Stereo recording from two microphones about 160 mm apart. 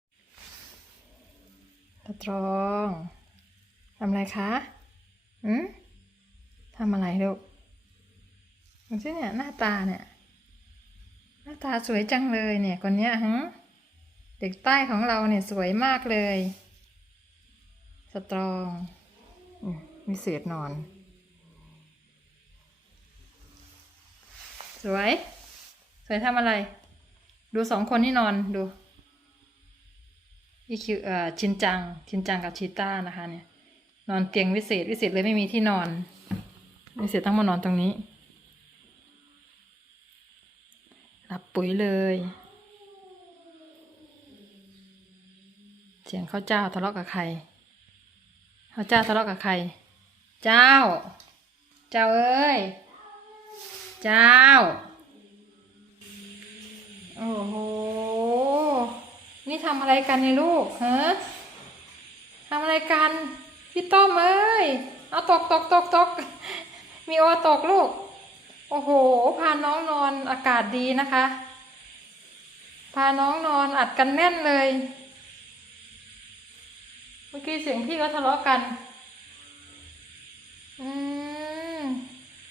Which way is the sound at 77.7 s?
5° left (ahead or behind).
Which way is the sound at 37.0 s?
10° left (ahead or behind).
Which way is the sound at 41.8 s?
10° right (ahead or behind).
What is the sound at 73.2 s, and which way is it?
A woman's voice, centre (ahead or behind).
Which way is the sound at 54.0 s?
5° right (ahead or behind).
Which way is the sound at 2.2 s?
5° right (ahead or behind).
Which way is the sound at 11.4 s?
10° left (ahead or behind).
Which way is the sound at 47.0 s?
5° right (ahead or behind).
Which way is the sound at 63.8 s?
10° right (ahead or behind).